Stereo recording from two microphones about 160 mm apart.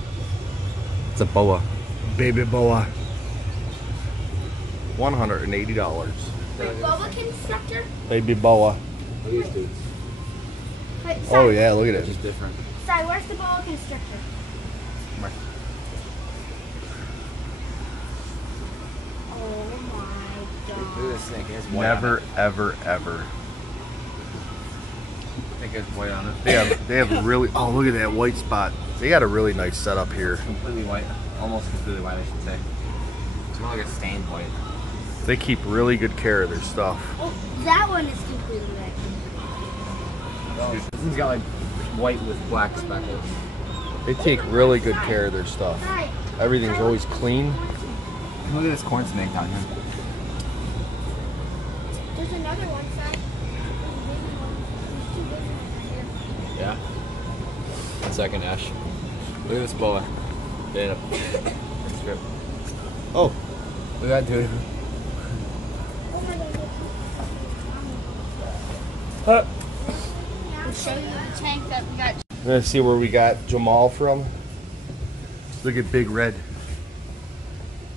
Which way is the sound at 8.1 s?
50° right (ahead or behind).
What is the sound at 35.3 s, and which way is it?
Speech, 5° right (ahead or behind).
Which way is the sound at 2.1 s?
5° right (ahead or behind).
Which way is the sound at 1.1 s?
20° right (ahead or behind).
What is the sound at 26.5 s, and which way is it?
Speech, 5° right (ahead or behind).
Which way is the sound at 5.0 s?
10° right (ahead or behind).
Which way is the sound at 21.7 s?
Centre (ahead or behind).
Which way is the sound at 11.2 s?
60° right (ahead or behind).